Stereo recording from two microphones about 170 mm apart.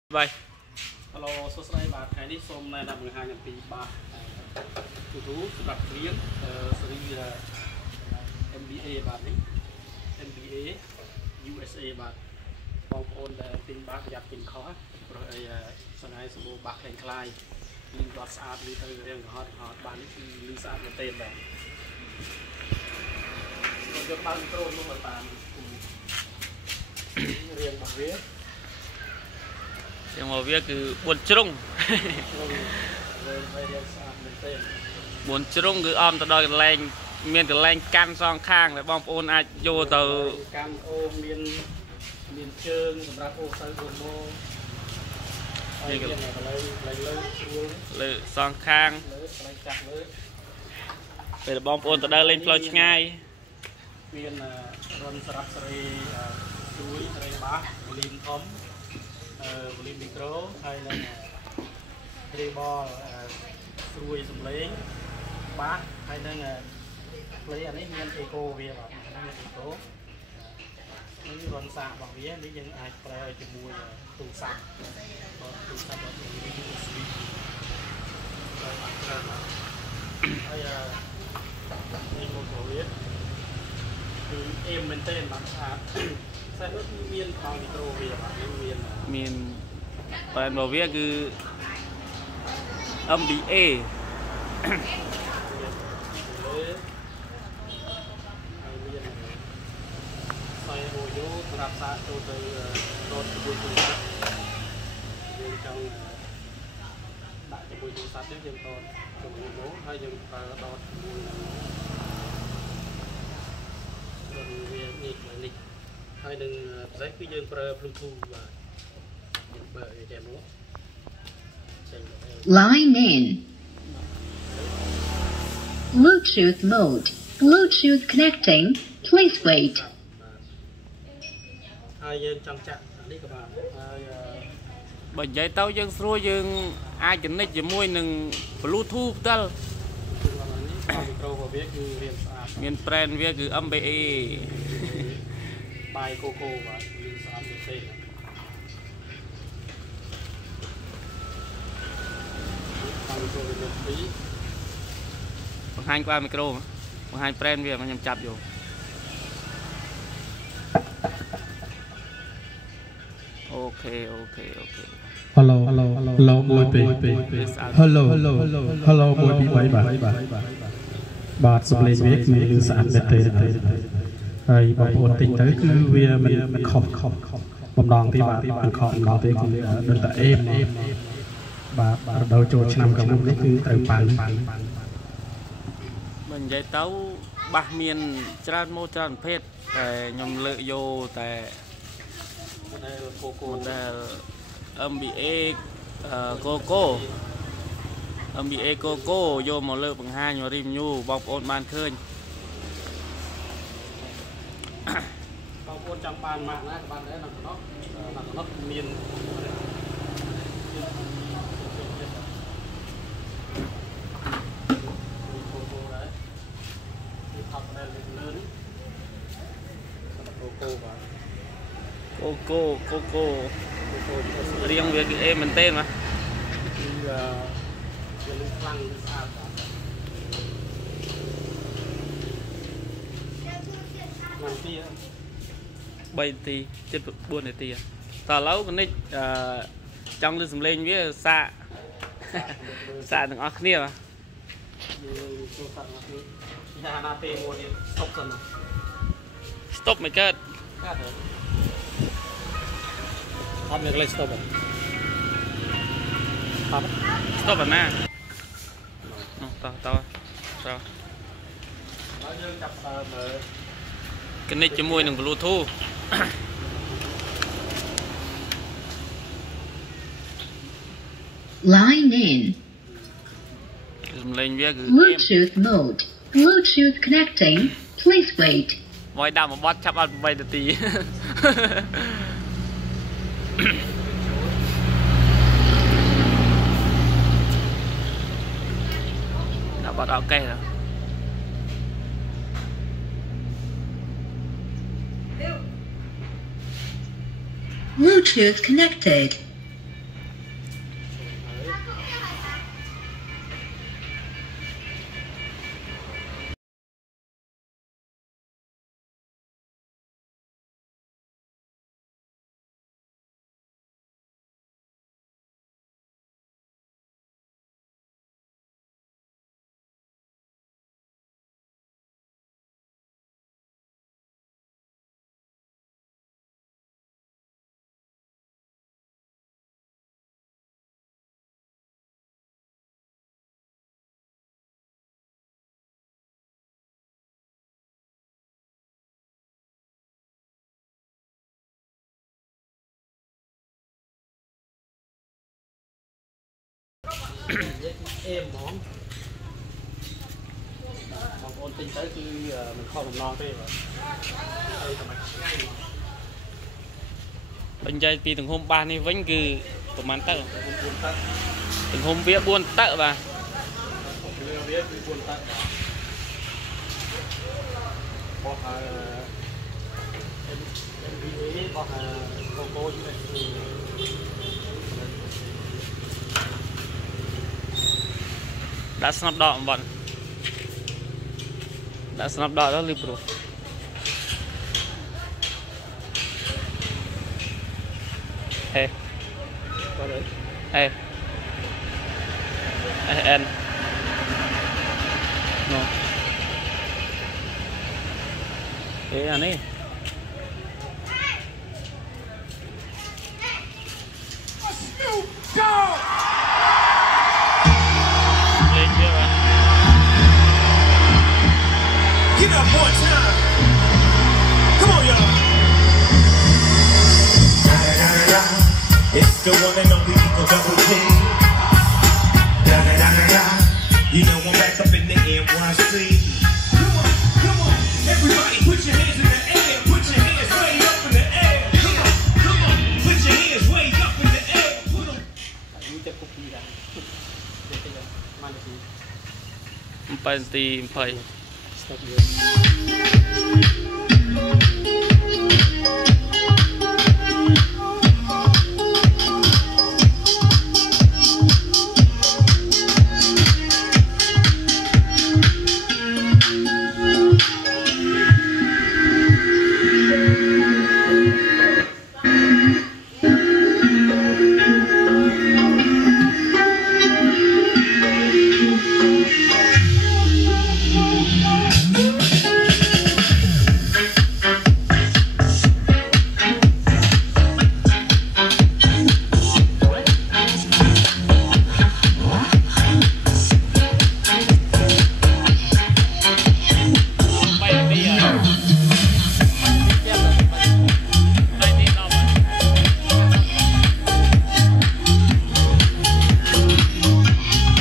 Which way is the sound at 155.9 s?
5° left (ahead or behind).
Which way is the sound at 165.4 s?
10° left (ahead or behind).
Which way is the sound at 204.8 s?
15° left (ahead or behind).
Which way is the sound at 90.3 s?
10° left (ahead or behind).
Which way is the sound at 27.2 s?
5° left (ahead or behind).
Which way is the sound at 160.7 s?
10° left (ahead or behind).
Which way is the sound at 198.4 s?
20° left (ahead or behind).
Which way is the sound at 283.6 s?
10° left (ahead or behind).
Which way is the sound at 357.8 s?
35° left (ahead or behind).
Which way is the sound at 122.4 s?
20° left (ahead or behind).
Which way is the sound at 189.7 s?
15° left (ahead or behind).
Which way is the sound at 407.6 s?
25° left (ahead or behind).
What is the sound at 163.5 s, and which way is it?
Speech, 10° left (ahead or behind).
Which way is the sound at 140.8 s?
10° left (ahead or behind).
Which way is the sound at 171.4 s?
10° left (ahead or behind).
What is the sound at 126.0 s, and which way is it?
Speech, 15° left (ahead or behind).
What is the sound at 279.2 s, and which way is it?
Speech, 10° left (ahead or behind).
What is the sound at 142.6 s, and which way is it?
A man's voice, 15° left (ahead or behind).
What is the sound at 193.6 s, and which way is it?
Speech, 20° left (ahead or behind).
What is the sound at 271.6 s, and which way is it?
Speech, 50° left (ahead or behind).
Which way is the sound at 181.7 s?
5° left (ahead or behind).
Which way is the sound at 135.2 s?
10° left (ahead or behind).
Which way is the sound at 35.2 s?
15° left (ahead or behind).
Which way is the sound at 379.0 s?
15° left (ahead or behind).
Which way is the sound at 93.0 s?
10° left (ahead or behind).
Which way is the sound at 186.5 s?
20° left (ahead or behind).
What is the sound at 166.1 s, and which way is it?
A man's voice, 15° left (ahead or behind).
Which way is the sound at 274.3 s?
10° left (ahead or behind).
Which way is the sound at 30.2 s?
5° left (ahead or behind).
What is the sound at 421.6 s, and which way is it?
Music, 30° left (ahead or behind).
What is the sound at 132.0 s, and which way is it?
Speech, 5° left (ahead or behind).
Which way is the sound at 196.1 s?
20° left (ahead or behind).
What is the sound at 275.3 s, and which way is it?
Speech, 45° left (ahead or behind).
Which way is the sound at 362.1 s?
30° left (ahead or behind).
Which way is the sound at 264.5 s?
Centre (ahead or behind).